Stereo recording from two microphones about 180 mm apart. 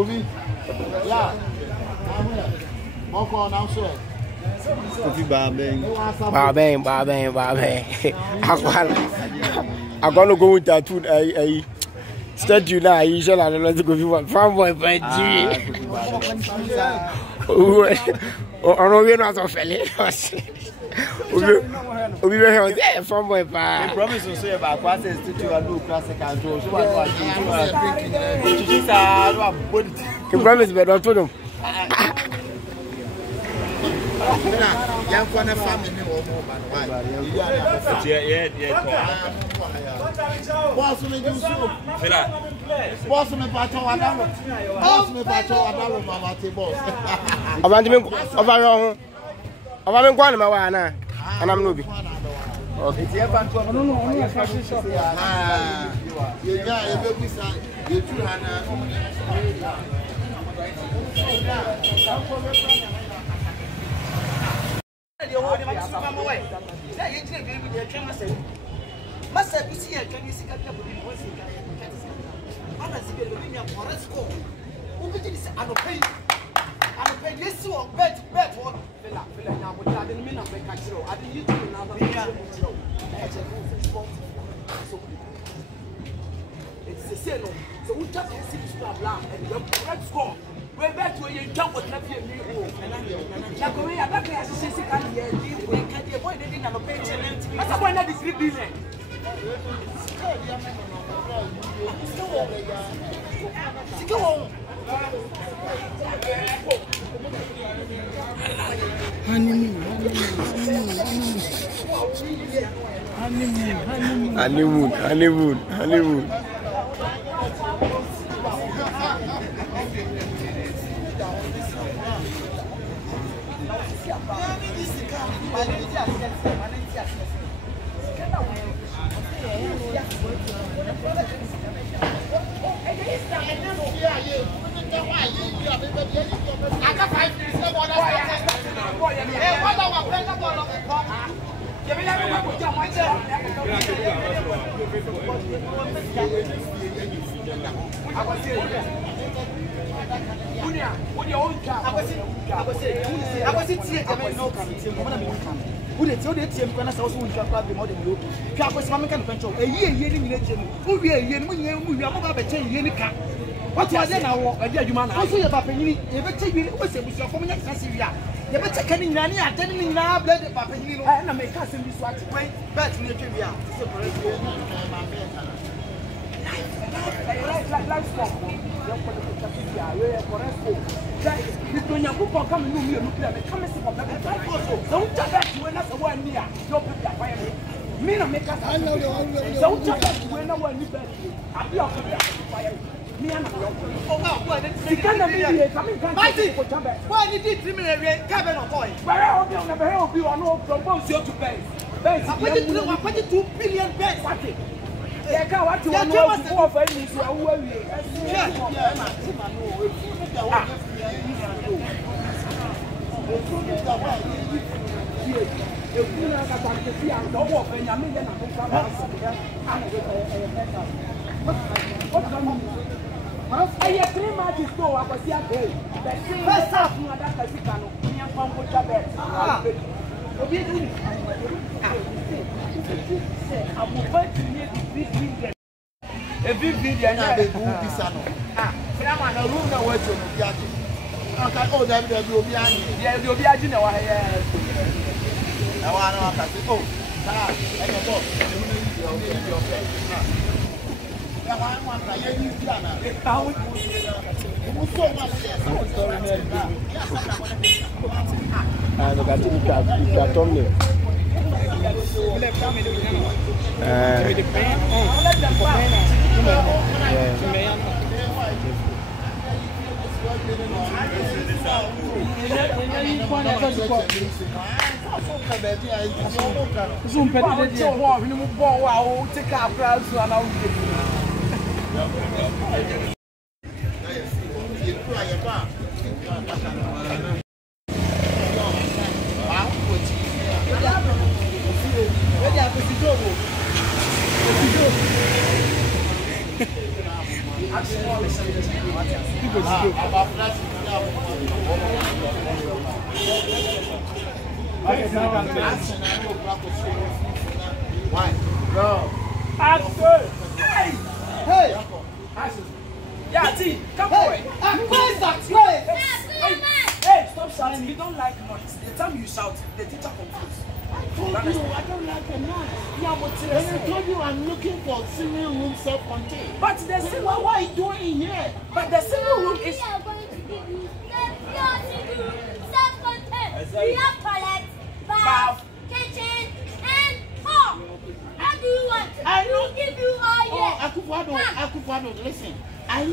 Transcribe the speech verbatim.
Yeah. Kofi Barbeng. Barbeng, Barbeng, Barbeng. I'm gonna go with that food. I statue now. You shall not let go. Farm boy, but oh, I know we're not a fella. We were here there from my pa. Promise to say about what is to do and do classic control. So what was drinking? You promise, but don't tell them. Young family, yeah, yeah, yeah. Boss me do so. Boss me part of Adalo. Boss me part of Adalo, Mama Boss. About me, about I'm going to my wife now, and I'm Nubi. Okay. No, no, no. You got a baby son. You two Hannah. You're holding my mom away. Say, you can't be with your camera. Must have been here. Can you see a couple of voices? I'm not going to be a forest call. Who could you say? I don't pay. I'm paying this one, bet, bet one. Now, but I didn't mean to make a show. I didn't use it now. It's the same. So we just see this problem and the red score. We're back to you jump with left here. And I'm going to back as a sixty and year. We can't avoid it in a page. That's why not this business. Go on. Honeymoon, honeymoon, honeymoon, honeymoon. I got five minutes. No more. Hey, what are we playing about? You mean I'm going to jump myself? I was saying, with your own car. I was saying, I was saying, I was saying, I was no coming. Who they tell the team when I was going to grab the modern look. Carpus, Mamma can control a year, year in legend. Who we are here, we are about to change any car. What was then our idea, you man? I say about Penny, ever take me with your coming at Syria. You better take any nanny, attending now, blood, Papa, and I make us in this watch. Wait, but in Nigeria. Life form. Between your book or coming to me, look at the comments of the don't tell that you are not the one near. Don't put that fire. Me, I make us. Don't tell that you are not one. Abi akuya fire. Me and my oh no, boy, the kind of media coming for Chamber. Why did you trim a cabin of boy? Where are you on the help you are not from both your two banks? What did two billion banks? What it? They can't want to know more for any to our way. If you know that I can see I'm not walking, I mean, I'm I hear three matches go up a year day. The first half, you are that I see Cano, me and Pam with Jabez. Ah, obedient. I'm going to make this video. A big video, and I will be son. Ah, I'm a room that was to be at it. Okay, oh, that will be behind you. Yeah, you'll be at dinner. I want to say, oh, ah, I don't know. I want to say, you why? No. Hey! Hey! Yeah, T, come away. Where's that? Hey, stop shouting. You don't like noise. The time you shout, the teacher confused. I told you I don't like a noise. Yeah, but when I told you I'm looking for single room self-contained. But the single what are you doing here? But the single room is. We are going to give you the single room self-contained. We have toilet, bath, kitchen, and hall. How do you want? I will give you all here. Oh, Akufo-Addo, Akufo-Addo, listen. I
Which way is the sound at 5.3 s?
45° right (ahead or behind).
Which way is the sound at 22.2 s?
25° left (ahead or behind).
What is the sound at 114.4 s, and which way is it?
Speech, centre (ahead or behind).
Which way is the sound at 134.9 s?
50° left (ahead or behind).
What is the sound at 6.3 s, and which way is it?
A man's voice, 5° left (ahead or behind).